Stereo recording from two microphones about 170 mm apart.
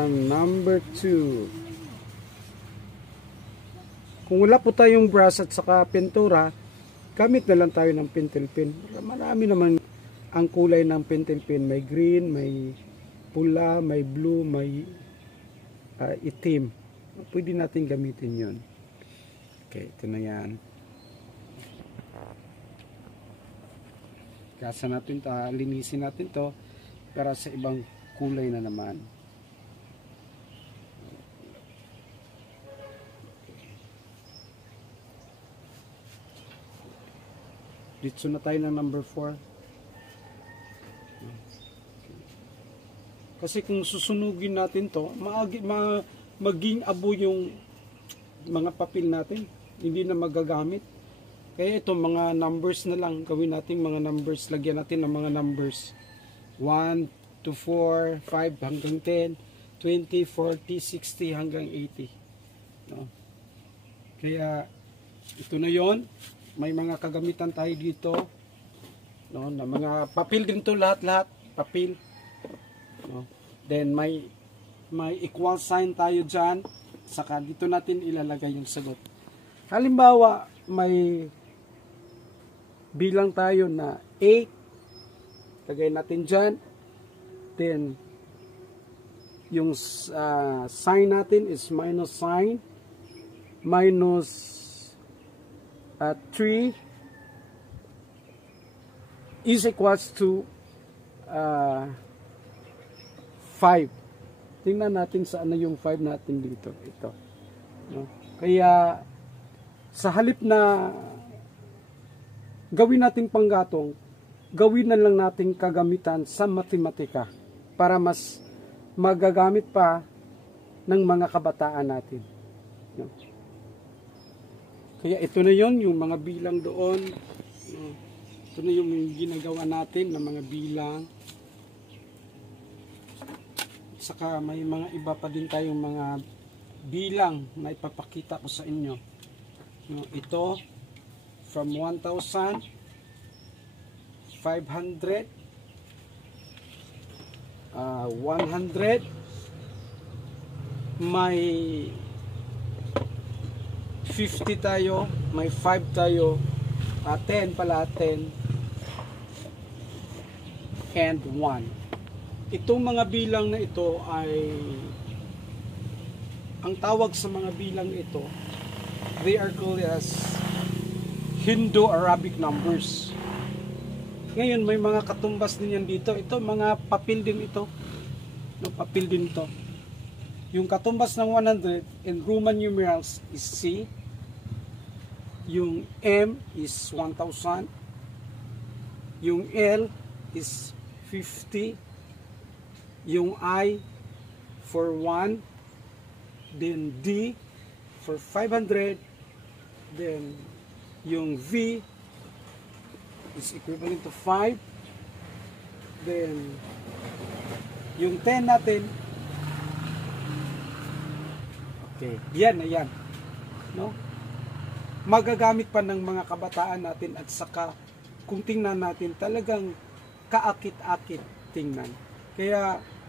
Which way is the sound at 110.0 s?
20° left (ahead or behind).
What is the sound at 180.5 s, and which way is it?
Speech, 45° left (ahead or behind).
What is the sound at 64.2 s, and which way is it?
Speech, 60° left (ahead or behind).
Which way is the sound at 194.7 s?
Centre (ahead or behind).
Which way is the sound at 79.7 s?
20° left (ahead or behind).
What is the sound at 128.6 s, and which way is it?
Speech, 35° left (ahead or behind).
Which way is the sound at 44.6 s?
45° left (ahead or behind).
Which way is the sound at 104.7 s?
20° right (ahead or behind).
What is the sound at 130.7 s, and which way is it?
Speech, 45° left (ahead or behind).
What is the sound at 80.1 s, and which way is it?
Speech, 35° left (ahead or behind).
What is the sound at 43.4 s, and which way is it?
Speech, 45° left (ahead or behind).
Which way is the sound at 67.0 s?
60° left (ahead or behind).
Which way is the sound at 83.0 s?
10° left (ahead or behind).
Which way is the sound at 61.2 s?
55° left (ahead or behind).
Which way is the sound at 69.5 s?
40° left (ahead or behind).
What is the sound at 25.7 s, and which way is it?
Speech, 65° left (ahead or behind).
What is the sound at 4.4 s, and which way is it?
Speech, 60° left (ahead or behind).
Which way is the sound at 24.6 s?
60° left (ahead or behind).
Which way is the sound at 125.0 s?
40° left (ahead or behind).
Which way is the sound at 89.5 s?
20° left (ahead or behind).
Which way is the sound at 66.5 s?
55° left (ahead or behind).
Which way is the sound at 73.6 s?
45° left (ahead or behind).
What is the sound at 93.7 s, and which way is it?
Speech, 15° left (ahead or behind).